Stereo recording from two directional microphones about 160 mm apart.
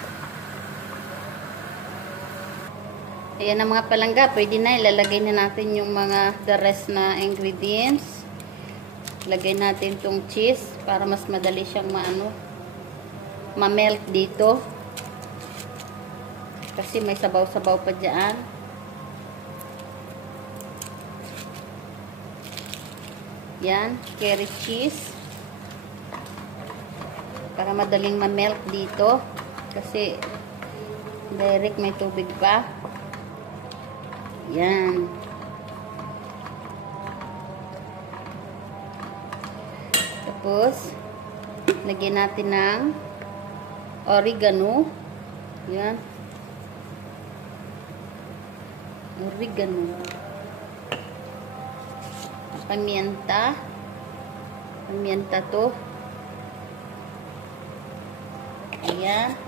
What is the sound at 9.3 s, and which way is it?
A woman's voice, 65° right (ahead or behind).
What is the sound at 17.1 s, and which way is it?
Speech, 65° right (ahead or behind).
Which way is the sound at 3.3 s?
55° right (ahead or behind).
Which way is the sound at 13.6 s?
70° right (ahead or behind).